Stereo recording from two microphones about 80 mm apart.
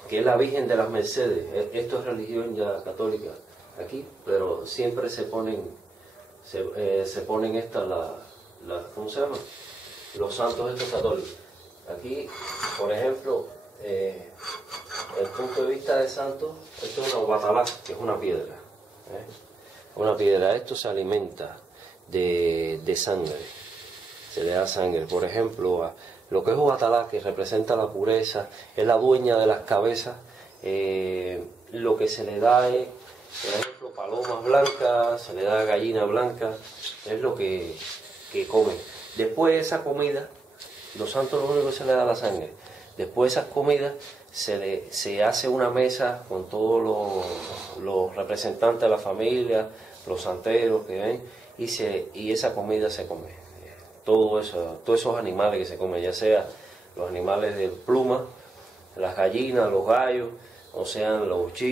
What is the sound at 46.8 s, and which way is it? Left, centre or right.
Speech, centre.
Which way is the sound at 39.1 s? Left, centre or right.
Right.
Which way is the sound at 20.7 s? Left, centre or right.
Right.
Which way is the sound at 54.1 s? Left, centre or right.
Centre.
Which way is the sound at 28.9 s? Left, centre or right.
Centre.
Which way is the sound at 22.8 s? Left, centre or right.
Right.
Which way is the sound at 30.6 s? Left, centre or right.
Centre.